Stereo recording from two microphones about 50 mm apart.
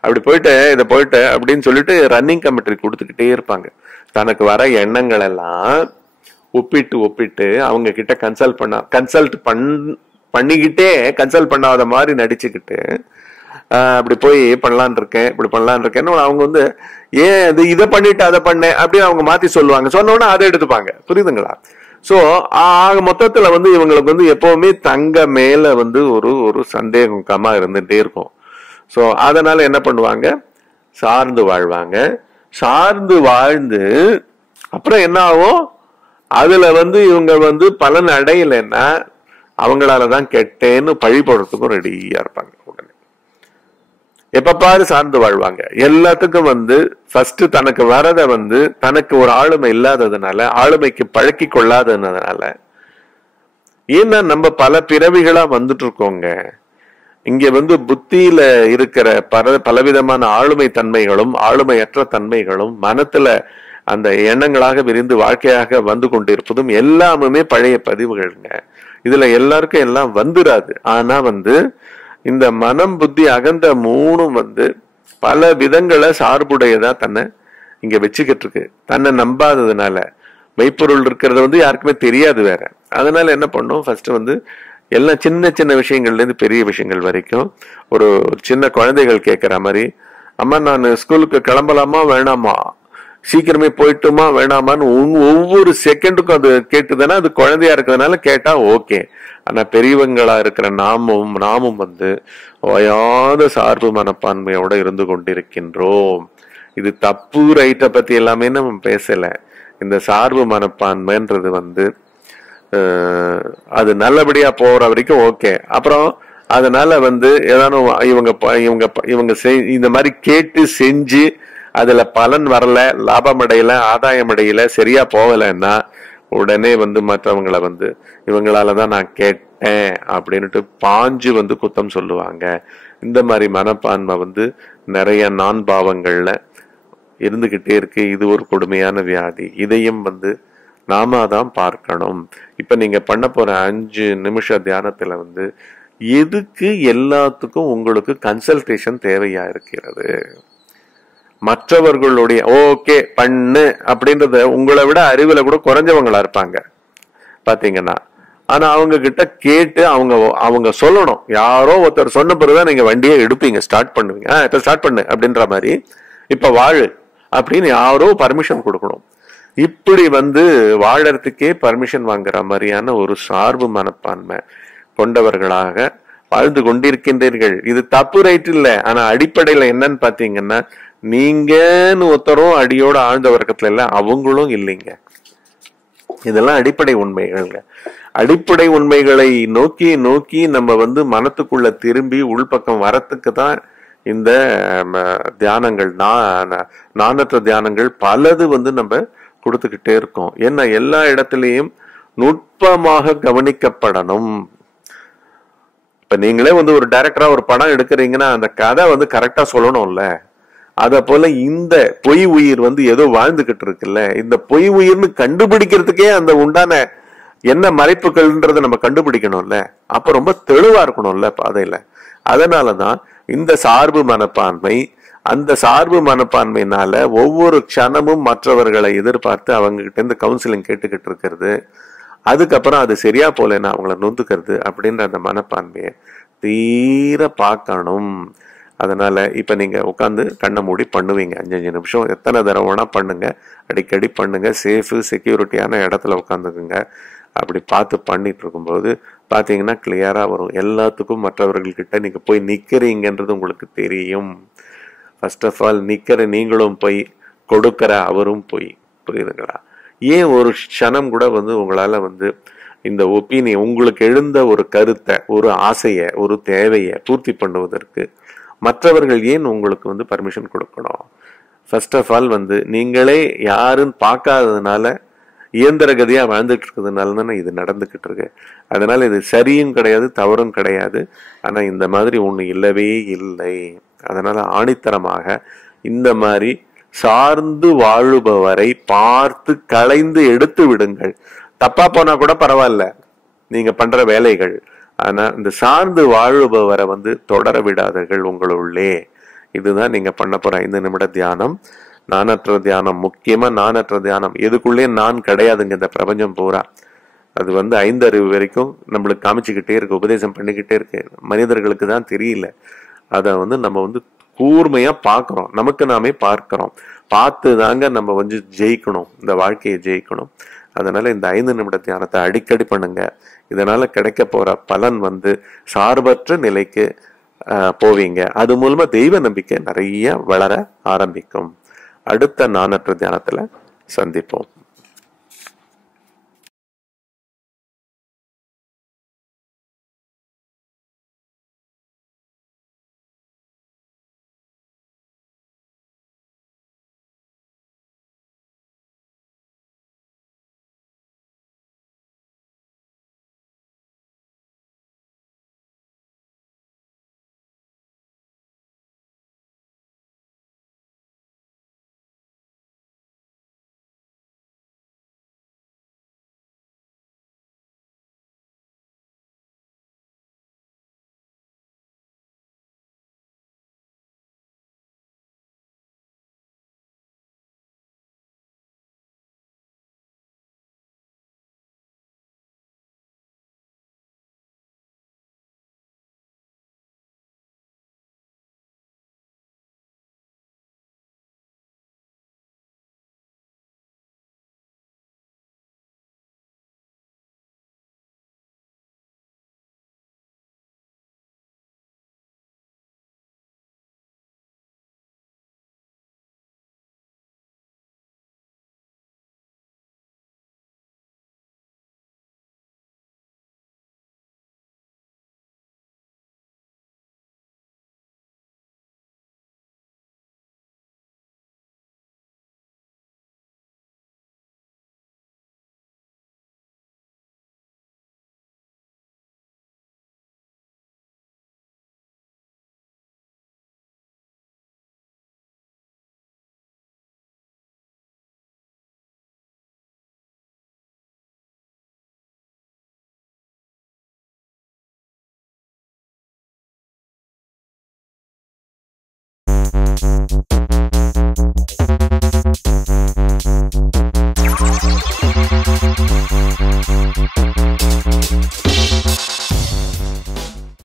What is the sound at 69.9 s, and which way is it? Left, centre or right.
A man's voice, centre.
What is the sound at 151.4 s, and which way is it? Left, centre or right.
Speech, centre.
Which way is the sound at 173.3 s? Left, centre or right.
Centre.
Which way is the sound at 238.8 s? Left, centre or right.
Centre.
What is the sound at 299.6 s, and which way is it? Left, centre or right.
Speech, centre.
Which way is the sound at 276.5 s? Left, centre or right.
Centre.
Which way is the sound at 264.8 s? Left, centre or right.
Centre.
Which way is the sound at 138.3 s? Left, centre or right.
Centre.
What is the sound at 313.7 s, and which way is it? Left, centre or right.
Speech, centre.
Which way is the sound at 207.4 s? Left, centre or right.
Centre.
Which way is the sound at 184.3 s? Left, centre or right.
Centre.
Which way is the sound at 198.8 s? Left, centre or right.
Centre.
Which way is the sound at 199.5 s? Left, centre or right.
Centre.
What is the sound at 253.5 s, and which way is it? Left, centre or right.
Speech, centre.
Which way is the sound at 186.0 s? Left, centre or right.
Centre.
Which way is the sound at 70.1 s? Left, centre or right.
Centre.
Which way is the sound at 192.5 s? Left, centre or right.
Centre.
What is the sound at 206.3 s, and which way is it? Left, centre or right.
Speech, centre.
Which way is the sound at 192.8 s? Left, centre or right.
Centre.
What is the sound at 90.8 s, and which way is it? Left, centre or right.
Speech, centre.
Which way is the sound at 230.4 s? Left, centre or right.
Centre.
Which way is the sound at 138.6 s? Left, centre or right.
Centre.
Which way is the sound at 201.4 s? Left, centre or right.
Centre.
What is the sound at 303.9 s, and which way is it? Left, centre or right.
Speech, centre.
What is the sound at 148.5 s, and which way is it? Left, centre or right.
Speech, centre.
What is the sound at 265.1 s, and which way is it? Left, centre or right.
Speech, centre.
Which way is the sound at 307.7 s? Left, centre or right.
Centre.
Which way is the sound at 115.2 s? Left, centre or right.
Centre.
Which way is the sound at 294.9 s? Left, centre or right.
Centre.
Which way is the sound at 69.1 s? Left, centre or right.
Centre.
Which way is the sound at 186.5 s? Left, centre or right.
Centre.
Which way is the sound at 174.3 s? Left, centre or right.
Centre.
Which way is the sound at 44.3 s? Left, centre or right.
Centre.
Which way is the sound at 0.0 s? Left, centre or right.
Centre.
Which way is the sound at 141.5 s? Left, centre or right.
Centre.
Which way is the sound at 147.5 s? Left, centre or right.
Centre.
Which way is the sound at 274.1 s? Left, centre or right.
Centre.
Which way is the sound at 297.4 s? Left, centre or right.
Centre.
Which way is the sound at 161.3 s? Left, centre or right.
Centre.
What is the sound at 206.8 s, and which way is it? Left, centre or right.
A man's voice, centre.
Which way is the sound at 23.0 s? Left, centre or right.
Centre.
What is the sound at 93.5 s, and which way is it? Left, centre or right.
A man's voice, centre.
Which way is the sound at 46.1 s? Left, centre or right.
Centre.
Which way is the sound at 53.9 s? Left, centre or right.
Centre.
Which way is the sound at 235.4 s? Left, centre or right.
Centre.